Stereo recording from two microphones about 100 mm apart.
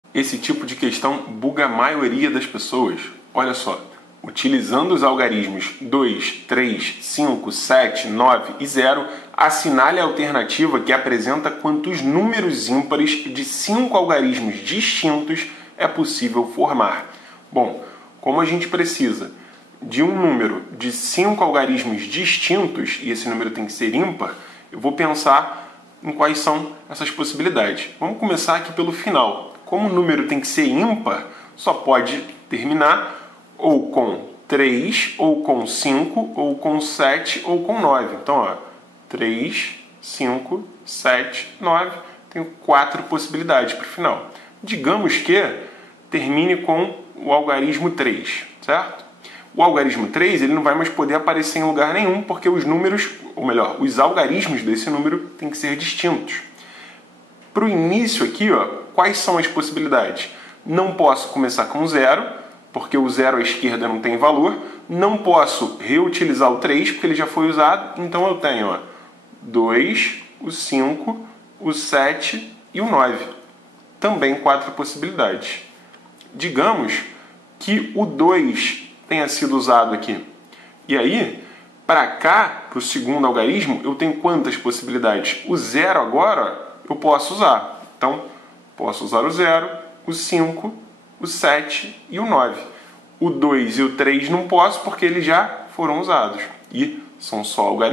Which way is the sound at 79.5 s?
5° right (ahead or behind).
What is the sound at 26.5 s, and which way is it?
A man's voice, 15° right (ahead or behind).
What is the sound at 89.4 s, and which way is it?
Speech, 20° right (ahead or behind).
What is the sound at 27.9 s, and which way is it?
Speech, 15° right (ahead or behind).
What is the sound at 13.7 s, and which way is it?
A man's voice, 15° right (ahead or behind).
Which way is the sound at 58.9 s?
10° right (ahead or behind).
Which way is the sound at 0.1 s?
10° right (ahead or behind).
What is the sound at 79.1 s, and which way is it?
Speech, 15° right (ahead or behind).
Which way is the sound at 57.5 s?
20° right (ahead or behind).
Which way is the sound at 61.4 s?
15° right (ahead or behind).